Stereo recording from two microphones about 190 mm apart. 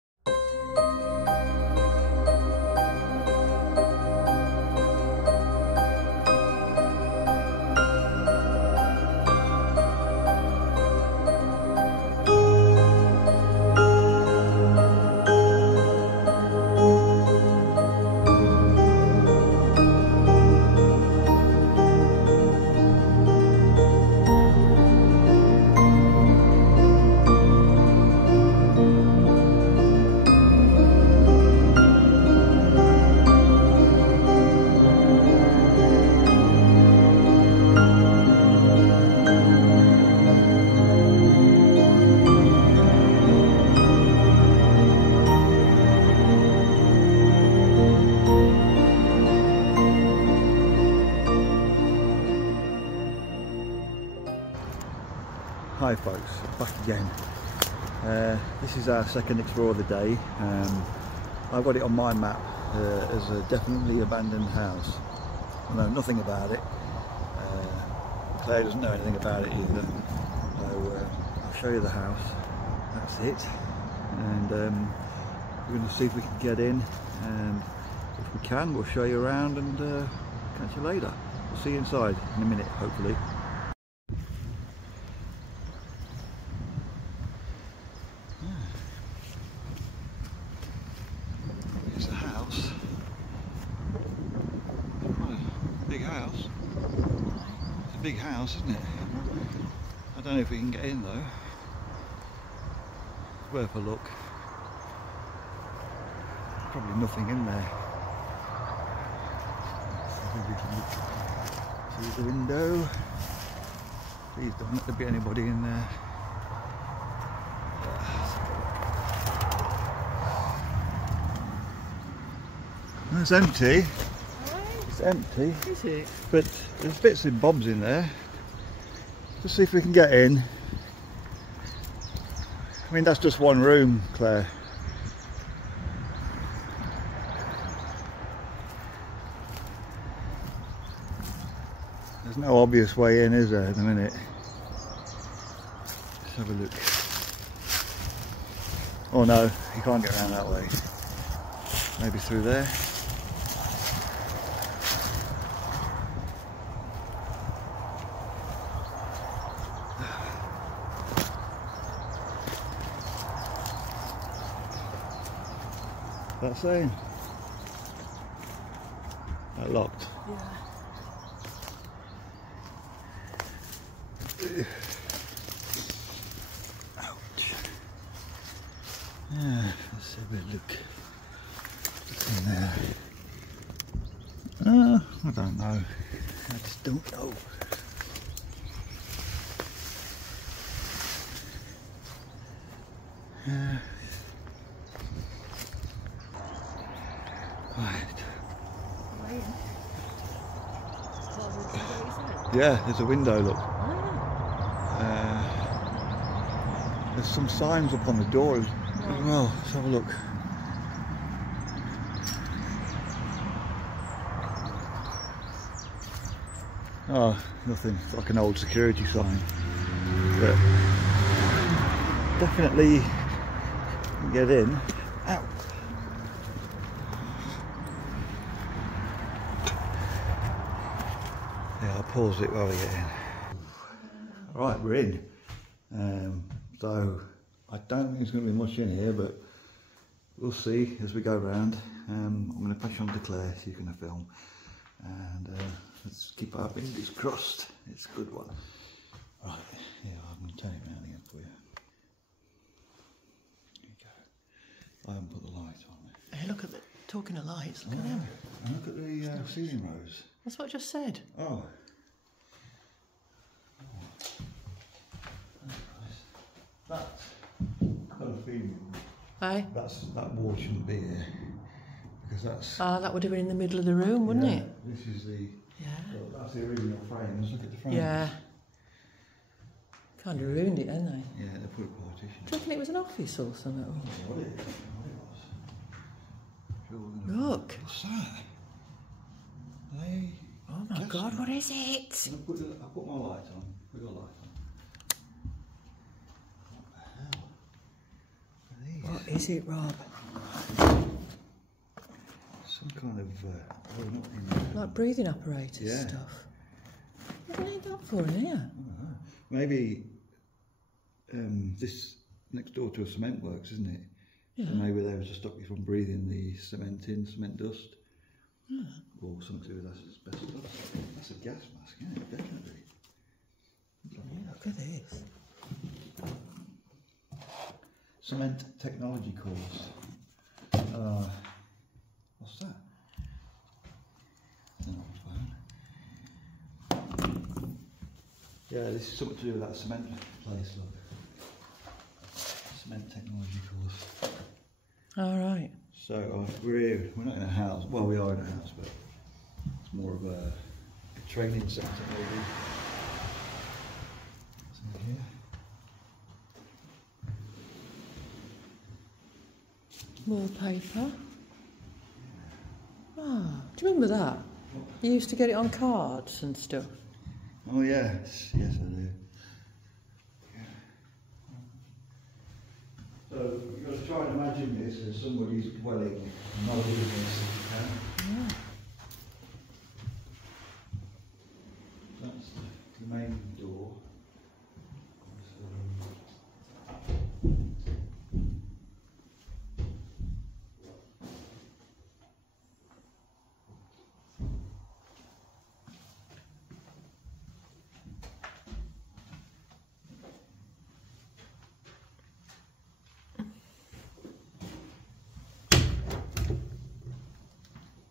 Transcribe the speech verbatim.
Hi folks, back again. Uh, this is our second explore of the day. Um, I've got it on my map uh, as a definitely abandoned house. I know nothing about it. Uh, Claire doesn't know anything about it either. So uh, I'll show you the house. That's it. And um, we're going to see if we can get in. And if we can, we'll show you around and uh, catch you later. We'll see you inside in a minute, hopefully. Big house, isn't it? I don't know if we can get in though. It's worth a look. Probably nothing in there. Maybe we can look through the window. Please don't let there be anybody in there. It's empty. It's empty. Is it? But there's bits and bobs in there. Let's see if we can get in. I mean, that's just one room, Claire. There's no obvious way in, is there, at the minute? Let's have a look. Oh no, you can't get around that way. Maybe through there. That saying? That locked? Yeah. Ouch. Yeah, let's have a look. What's in there? Uh, I don't know. I just don't know. Uh, Yeah, there's a window, look. Oh. Uh, there's some signs up on the door as oh. well. Let's have a look. Oh, nothing. It's like an old security sign. But definitely get in. Ow. Yeah, I'll pause it while we get in. Right, we're in. Um, so I don't think there's going to be much in here, but we'll see as we go around. Um, I'm going to pass you on to Claire, she's going to film. And uh, let's keep our fingers crossed. It's a good one. Right, yeah, I'm going to turn it around again for you. There you go. I haven't put the light on. Hey, look at the, talking of lights, look oh, at them. And look at the uh, ceiling rose. That's what I just said. Oh. oh. That's nice. That's got a feeling. Hey? That's, that wall shouldn't be here. Because that's... Ah, that would have been in the middle of the room, wouldn't yeah, it? This is the... Yeah. Well, that's the original frames. Look at the frames. Yeah. Kind of ruined it, haven't they? Yeah, they put a partition. Do you reckon it was an office or something? Oh, what it, what it was. Look. What's that? They... Oh my God, what is it? I put, I put my light on. Put your light on. What the hell are these? What is it, Rob? Some kind of... Uh, oh, not in, uh, like breathing apparatus yeah. stuff. What do you need that for in here? I don't know. Maybe um, this next door to a cement works, isn't it? Yeah. So maybe they were to stop you from breathing the cement in, cement dust. Yeah. Or something to do with asbestos. That's a gas mask, isn't it? Definitely. Yeah, look at this. Cement technology course. Uh, what's that? An old phone. Yeah, this is something to do with that cement place, look. Cement technology course. All right. So uh, we're here, we're not in a house, well we are in a house, but it's more of a training centre maybe. So here. Wallpaper. Oh, do you remember that? What? You used to get it on cards and stuff. Oh yes, yes I do. Yeah. So you've got to try and imagine this as somebody's dwelling, modelling this if you can. Yeah. That's the, the main door.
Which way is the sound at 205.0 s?
5° right (ahead or behind).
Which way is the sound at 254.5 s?
40° left (ahead or behind).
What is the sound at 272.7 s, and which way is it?
Speech, 5° left (ahead or behind).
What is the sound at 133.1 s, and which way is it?
Speech, 25° left (ahead or behind).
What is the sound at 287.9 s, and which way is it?
Speech, 30° right (ahead or behind).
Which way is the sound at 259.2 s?
45° left (ahead or behind).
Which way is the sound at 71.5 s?
15° left (ahead or behind).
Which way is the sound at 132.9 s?
15° left (ahead or behind).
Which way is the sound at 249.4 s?
30° left (ahead or behind).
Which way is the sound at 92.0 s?
Centre (ahead or behind).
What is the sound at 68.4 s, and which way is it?
Speech, 20° left (ahead or behind).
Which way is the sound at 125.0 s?
15° right (ahead or behind).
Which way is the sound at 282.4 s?
20° left (ahead or behind).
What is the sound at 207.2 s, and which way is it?
Speech, 20° left (ahead or behind).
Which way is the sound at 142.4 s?
20° left (ahead or behind).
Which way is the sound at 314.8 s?
40° left (ahead or behind).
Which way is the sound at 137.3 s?
55° left (ahead or behind).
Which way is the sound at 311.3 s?
70° left (ahead or behind).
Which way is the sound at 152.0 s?
Centre (ahead or behind).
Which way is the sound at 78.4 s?
10° left (ahead or behind).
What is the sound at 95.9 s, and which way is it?
Speech, centre (ahead or behind).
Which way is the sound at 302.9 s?
60° left (ahead or behind).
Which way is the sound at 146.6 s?
Centre (ahead or behind).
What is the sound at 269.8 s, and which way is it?
A man's voice, 55° left (ahead or behind).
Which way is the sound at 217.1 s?
10° left (ahead or behind).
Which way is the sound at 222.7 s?
5° right (ahead or behind).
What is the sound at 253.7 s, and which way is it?
Whispering, 35° left (ahead or behind).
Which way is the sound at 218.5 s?
5° right (ahead or behind).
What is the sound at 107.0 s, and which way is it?
Speech, 10° left (ahead or behind).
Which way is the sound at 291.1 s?
10° left (ahead or behind).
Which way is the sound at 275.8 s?
10° left (ahead or behind).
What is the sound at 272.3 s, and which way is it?
Speech, 70° left (ahead or behind).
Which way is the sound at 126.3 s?
10° right (ahead or behind).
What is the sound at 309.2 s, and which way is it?
Speech, 60° left (ahead or behind).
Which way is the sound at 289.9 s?
35° right (ahead or behind).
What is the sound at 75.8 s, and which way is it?
Speech, 10° left (ahead or behind).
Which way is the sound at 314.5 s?
30° left (ahead or behind).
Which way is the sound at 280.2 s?
15° left (ahead or behind).